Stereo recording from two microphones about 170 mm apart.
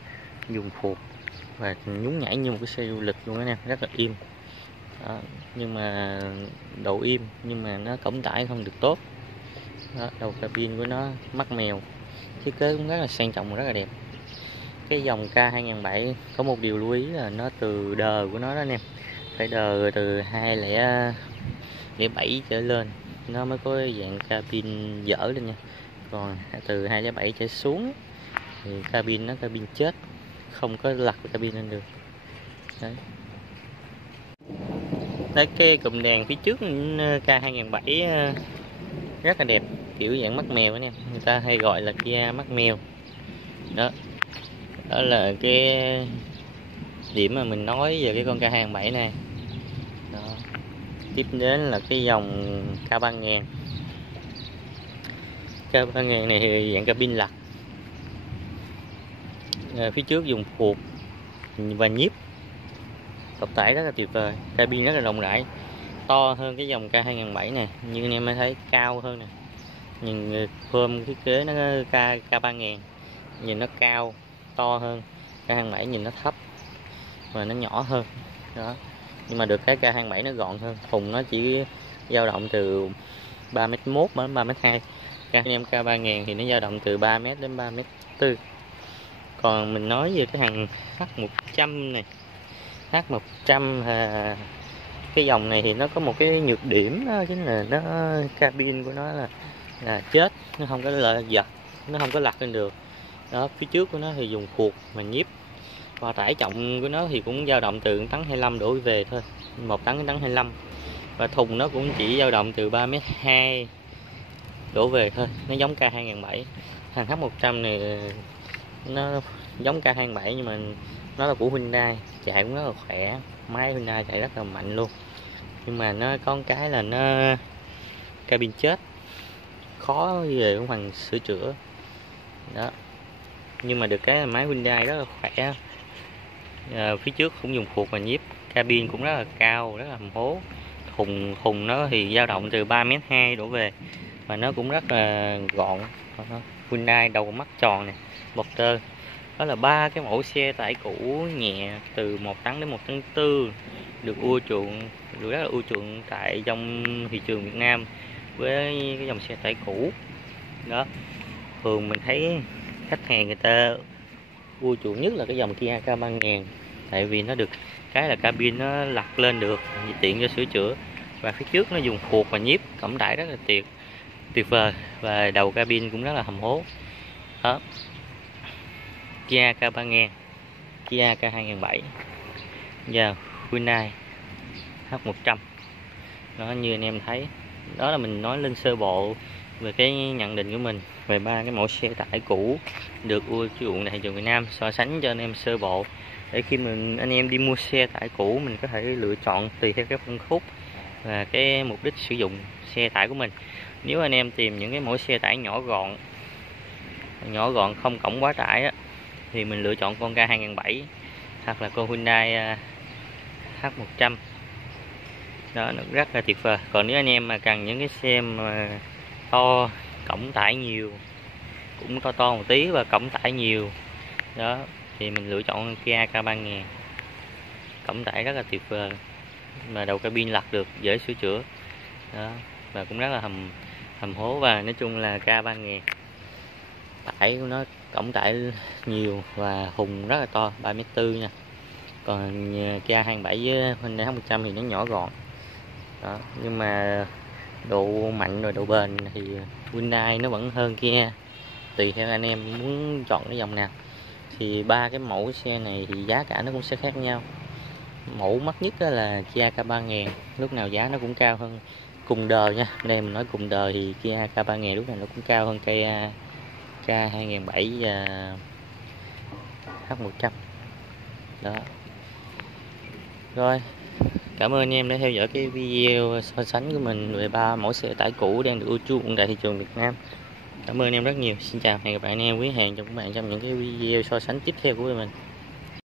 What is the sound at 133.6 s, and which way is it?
Speech, 25° right (ahead or behind).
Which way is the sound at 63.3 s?
25° right (ahead or behind).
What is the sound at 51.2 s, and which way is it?
Speech, 30° right (ahead or behind).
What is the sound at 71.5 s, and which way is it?
Speech, 35° right (ahead or behind).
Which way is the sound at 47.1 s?
40° right (ahead or behind).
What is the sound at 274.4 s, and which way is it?
Speech, 40° right (ahead or behind).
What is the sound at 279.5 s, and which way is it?
Speech, 20° right (ahead or behind).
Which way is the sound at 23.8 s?
30° right (ahead or behind).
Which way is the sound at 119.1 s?
30° right (ahead or behind).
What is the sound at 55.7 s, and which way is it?
Speech, 30° right (ahead or behind).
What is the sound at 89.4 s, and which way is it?
Speech, 30° right (ahead or behind).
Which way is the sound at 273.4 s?
30° right (ahead or behind).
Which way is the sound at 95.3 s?
25° right (ahead or behind).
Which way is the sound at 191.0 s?
25° right (ahead or behind).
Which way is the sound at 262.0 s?
25° right (ahead or behind).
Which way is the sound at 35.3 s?
30° right (ahead or behind).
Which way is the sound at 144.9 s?
35° right (ahead or behind).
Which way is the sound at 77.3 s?
30° right (ahead or behind).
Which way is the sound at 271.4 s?
30° right (ahead or behind).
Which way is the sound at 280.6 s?
50° right (ahead or behind).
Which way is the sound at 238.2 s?
30° right (ahead or behind).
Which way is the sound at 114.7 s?
40° right (ahead or behind).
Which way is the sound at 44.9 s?
40° right (ahead or behind).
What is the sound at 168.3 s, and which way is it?
Speech, 5° left (ahead or behind).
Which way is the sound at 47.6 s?
40° right (ahead or behind).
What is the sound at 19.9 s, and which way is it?
Speech, 25° right (ahead or behind).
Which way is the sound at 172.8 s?
10° right (ahead or behind).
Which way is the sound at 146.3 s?
15° right (ahead or behind).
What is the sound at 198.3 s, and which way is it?
Speech, 15° left (ahead or behind).